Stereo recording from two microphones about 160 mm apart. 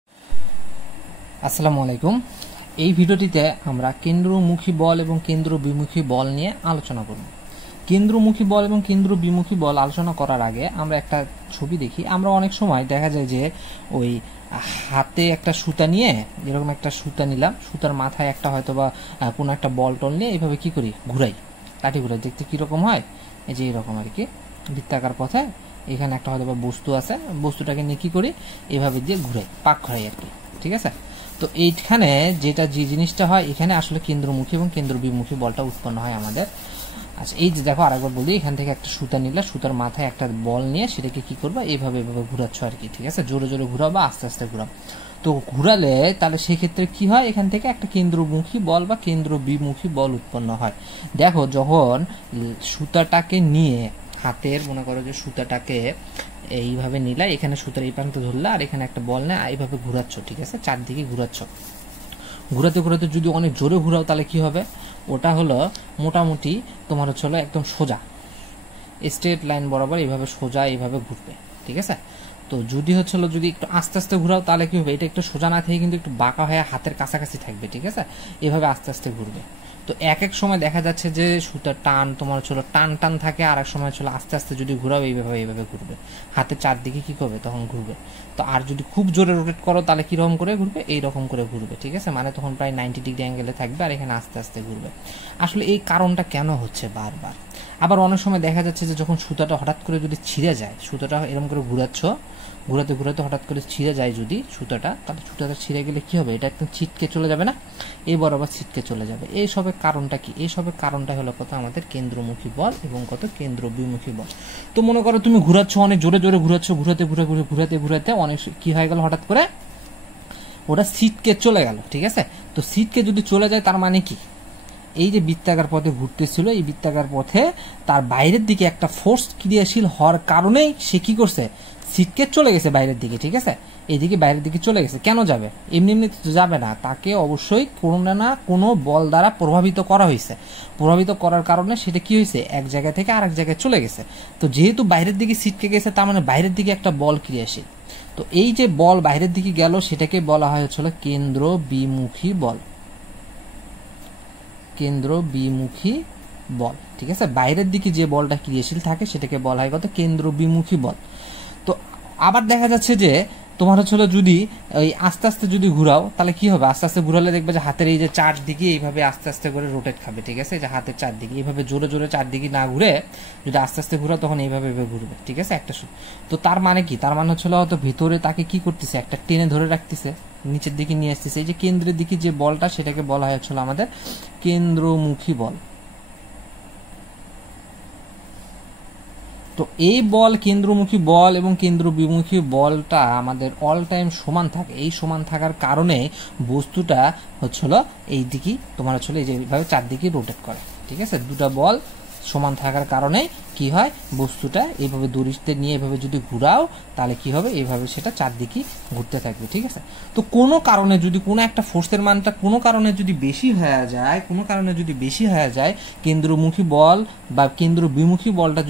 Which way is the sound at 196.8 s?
35° right (ahead or behind).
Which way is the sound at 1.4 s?
40° right (ahead or behind).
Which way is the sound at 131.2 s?
35° right (ahead or behind).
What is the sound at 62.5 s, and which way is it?
Speech, 35° right (ahead or behind).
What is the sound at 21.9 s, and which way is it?
Speech, 35° right (ahead or behind).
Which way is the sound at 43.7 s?
30° right (ahead or behind).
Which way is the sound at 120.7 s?
35° right (ahead or behind).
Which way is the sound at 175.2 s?
45° right (ahead or behind).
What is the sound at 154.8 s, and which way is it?
Speech, 30° right (ahead or behind).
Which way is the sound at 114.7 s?
45° right (ahead or behind).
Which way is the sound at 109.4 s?
35° right (ahead or behind).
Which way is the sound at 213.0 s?
80° right.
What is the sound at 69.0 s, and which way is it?
A woman's voice, 40° right (ahead or behind).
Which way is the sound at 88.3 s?
40° right (ahead or behind).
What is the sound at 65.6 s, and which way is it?
A woman's voice, 40° right (ahead or behind).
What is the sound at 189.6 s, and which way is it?
Speech, 35° right (ahead or behind).